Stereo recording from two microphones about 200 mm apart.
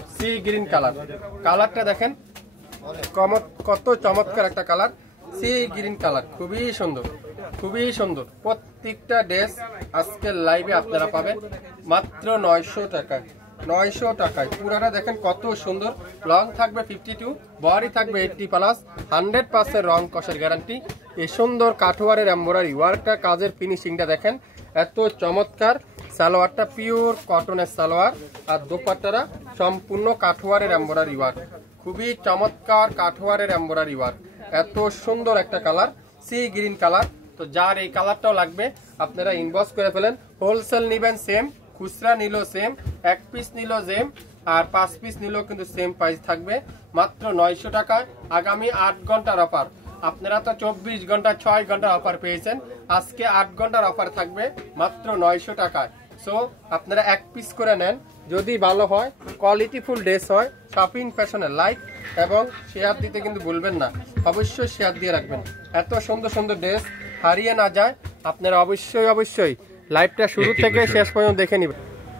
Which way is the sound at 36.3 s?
15° right (ahead or behind).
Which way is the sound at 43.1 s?
20° right (ahead or behind).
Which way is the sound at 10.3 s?
20° right (ahead or behind).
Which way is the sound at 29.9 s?
15° right (ahead or behind).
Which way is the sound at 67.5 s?
20° right (ahead or behind).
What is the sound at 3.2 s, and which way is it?
A man's voice, 15° right (ahead or behind).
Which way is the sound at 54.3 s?
20° right (ahead or behind).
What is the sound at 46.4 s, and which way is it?
Speech, 20° right (ahead or behind).